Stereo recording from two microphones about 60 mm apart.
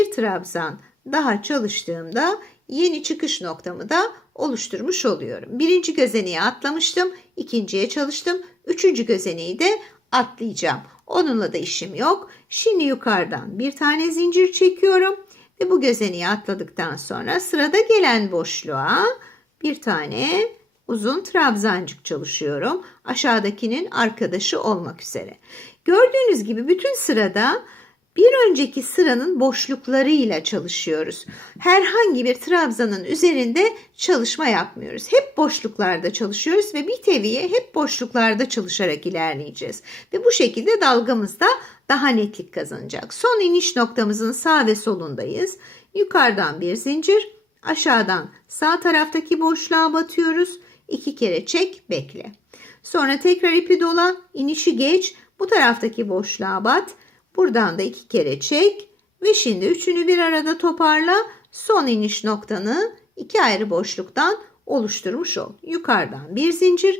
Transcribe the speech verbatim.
bir trabzan daha çalıştığımda yeni çıkış noktamı da oluşturmuş oluyorum. Birinci gözeneği atlamıştım, ikinciye çalıştım, üçüncü gözeneği de atlayacağım. Onunla da işim yok. Şimdi yukarıdan bir tane zincir çekiyorum ve bu gözeneği atladıktan sonra sırada gelen boşluğa bir tane uzun trabzancık çalışıyorum. Aşağıdakinin arkadaşı olmak üzere. Gördüğünüz gibi bütün sırada bir önceki sıranın boşluklarıyla çalışıyoruz. Herhangi bir trabzanın üzerinde çalışma yapmıyoruz. Hep boşluklarda çalışıyoruz ve bir teviye hep boşluklarda çalışarak ilerleyeceğiz. Ve bu şekilde dalgamızda daha netlik kazanacak. Son iniş noktamızın sağ ve solundayız. Yukarıdan bir zincir, aşağıdan sağ taraftaki boşluğa batıyoruz. İki kere çek, bekle. Sonra tekrar ipi dola, inişi geç, bu taraftaki boşluğa bat. Buradan da iki kere çek ve şimdi üçünü bir arada toparla. Son iniş noktanı iki ayrı boşluktan oluşturmuş ol. Yukarıdan bir zincir,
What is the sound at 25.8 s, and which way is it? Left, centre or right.
A woman's voice, left.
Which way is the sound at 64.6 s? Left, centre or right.
Left.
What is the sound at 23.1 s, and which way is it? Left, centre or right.
A woman's voice, centre.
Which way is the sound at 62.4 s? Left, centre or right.
Centre.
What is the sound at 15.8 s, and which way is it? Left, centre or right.
Speech, centre.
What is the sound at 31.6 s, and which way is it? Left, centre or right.
A woman's voice, left.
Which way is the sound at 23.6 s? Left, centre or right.
Centre.